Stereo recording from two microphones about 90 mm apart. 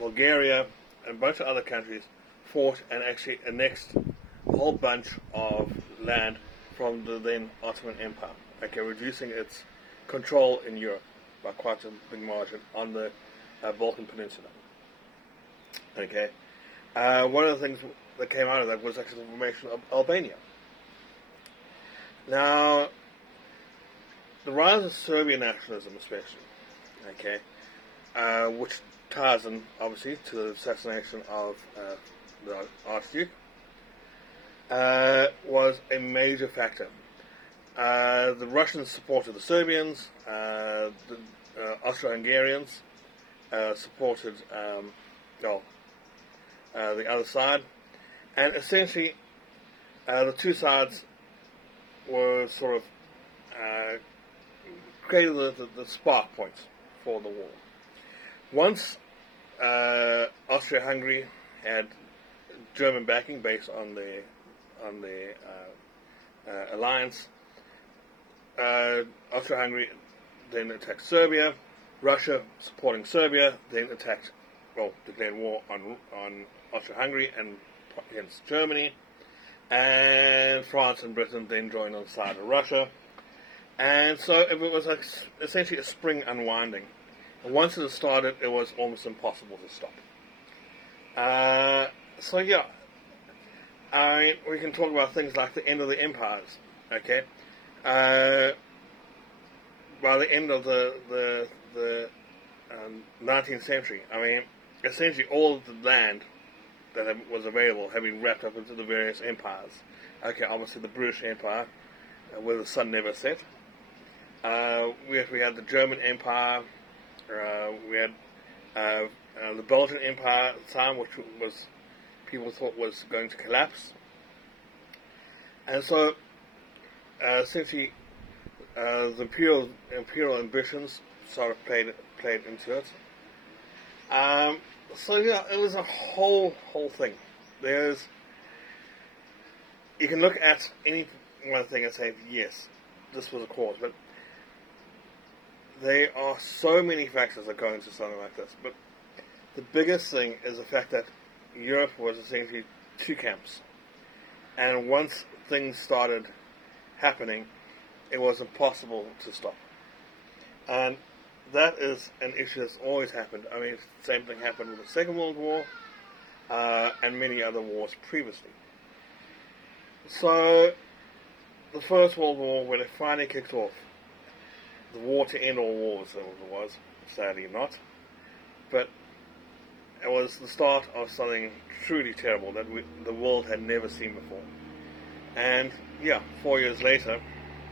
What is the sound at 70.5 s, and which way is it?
Speech, 35° left (ahead or behind).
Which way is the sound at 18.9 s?
25° left (ahead or behind).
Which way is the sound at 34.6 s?
40° left (ahead or behind).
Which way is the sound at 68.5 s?
35° left (ahead or behind).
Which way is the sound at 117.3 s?
35° left (ahead or behind).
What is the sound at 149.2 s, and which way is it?
A man's voice, 40° left (ahead or behind).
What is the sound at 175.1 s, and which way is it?
Speech, 35° left (ahead or behind).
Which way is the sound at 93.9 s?
40° left (ahead or behind).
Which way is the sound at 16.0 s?
30° left (ahead or behind).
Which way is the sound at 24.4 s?
35° left (ahead or behind).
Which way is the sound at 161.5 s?
30° left (ahead or behind).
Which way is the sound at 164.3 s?
35° left (ahead or behind).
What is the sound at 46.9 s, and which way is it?
A man's voice, 35° left (ahead or behind).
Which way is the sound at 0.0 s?
35° left (ahead or behind).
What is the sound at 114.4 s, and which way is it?
Speech, 35° left (ahead or behind).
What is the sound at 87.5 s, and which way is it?
Speech, 45° left (ahead or behind).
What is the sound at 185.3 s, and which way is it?
Speech, 35° left (ahead or behind).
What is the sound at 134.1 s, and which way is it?
Speech, 35° left (ahead or behind).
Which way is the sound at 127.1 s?
35° left (ahead or behind).